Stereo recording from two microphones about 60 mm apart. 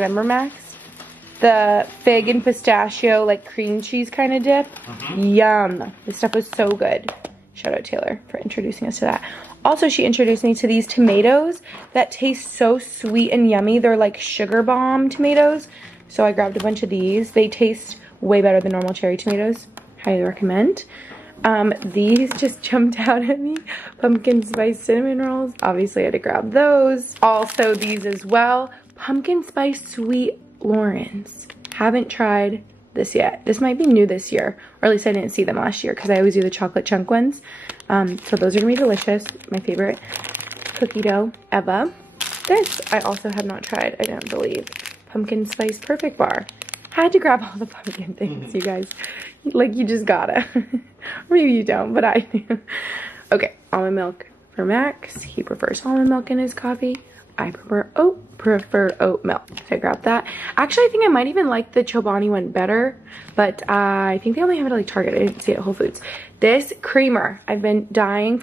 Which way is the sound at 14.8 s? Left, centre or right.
Centre.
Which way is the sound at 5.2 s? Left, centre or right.
Right.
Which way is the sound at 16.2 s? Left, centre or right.
Right.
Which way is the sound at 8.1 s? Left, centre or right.
Centre.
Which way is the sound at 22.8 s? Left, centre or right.
Right.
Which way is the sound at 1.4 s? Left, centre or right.
Right.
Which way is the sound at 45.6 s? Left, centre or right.
Centre.